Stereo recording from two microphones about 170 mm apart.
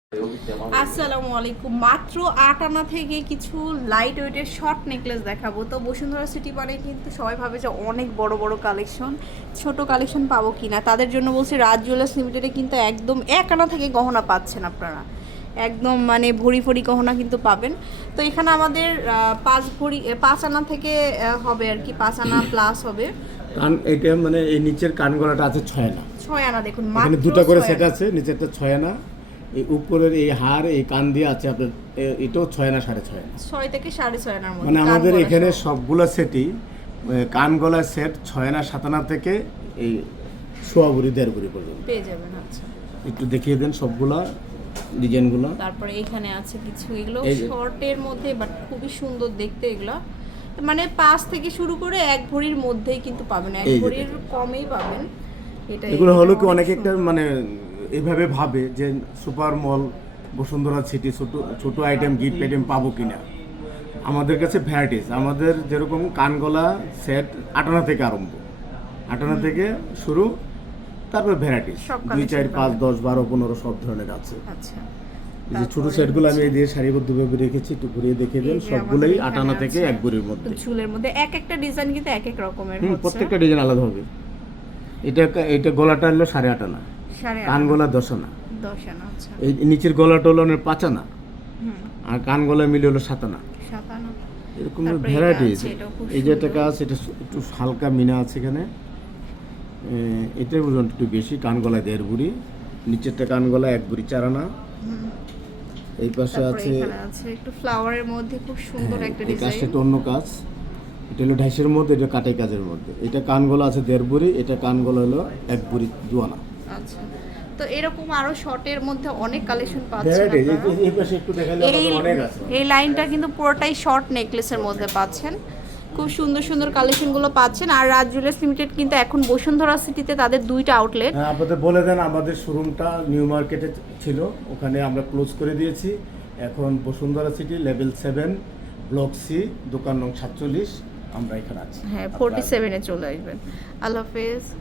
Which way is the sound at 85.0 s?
5° right (ahead or behind).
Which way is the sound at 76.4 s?
70° left (ahead or behind).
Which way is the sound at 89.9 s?
5° right (ahead or behind).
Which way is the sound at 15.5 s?
35° right (ahead or behind).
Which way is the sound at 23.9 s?
10° left (ahead or behind).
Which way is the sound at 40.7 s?
55° left (ahead or behind).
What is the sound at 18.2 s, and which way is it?
A woman's voice, 20° right (ahead or behind).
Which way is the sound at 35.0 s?
50° left (ahead or behind).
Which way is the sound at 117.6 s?
Centre (ahead or behind).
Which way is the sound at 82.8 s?
10° left (ahead or behind).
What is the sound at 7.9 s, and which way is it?
A woman's voice, 15° right (ahead or behind).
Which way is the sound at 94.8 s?
5° right (ahead or behind).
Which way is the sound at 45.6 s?
30° right (ahead or behind).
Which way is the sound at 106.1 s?
35° right (ahead or behind).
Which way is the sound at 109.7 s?
30° right (ahead or behind).